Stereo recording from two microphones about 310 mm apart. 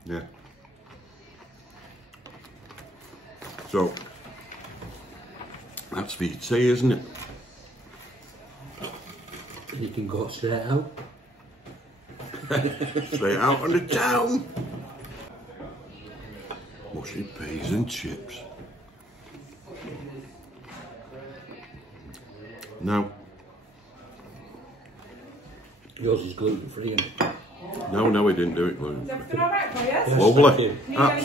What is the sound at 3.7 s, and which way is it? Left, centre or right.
Speech, centre.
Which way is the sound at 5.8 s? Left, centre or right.
Centre.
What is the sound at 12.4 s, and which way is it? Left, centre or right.
Chuckle, centre.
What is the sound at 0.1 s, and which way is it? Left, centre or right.
Speech, centre.